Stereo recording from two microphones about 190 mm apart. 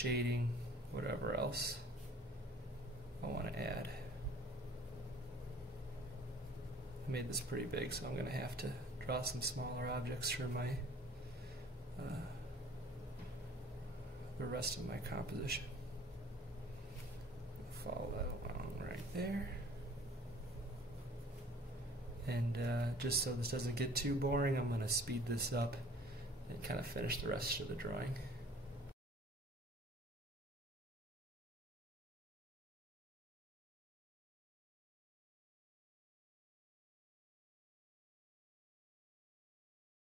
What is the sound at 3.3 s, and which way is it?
Speech, 55° right (ahead or behind).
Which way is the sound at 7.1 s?
55° right (ahead or behind).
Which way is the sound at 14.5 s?
55° right (ahead or behind).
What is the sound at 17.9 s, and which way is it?
Speech, 60° right (ahead or behind).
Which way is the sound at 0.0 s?
60° right (ahead or behind).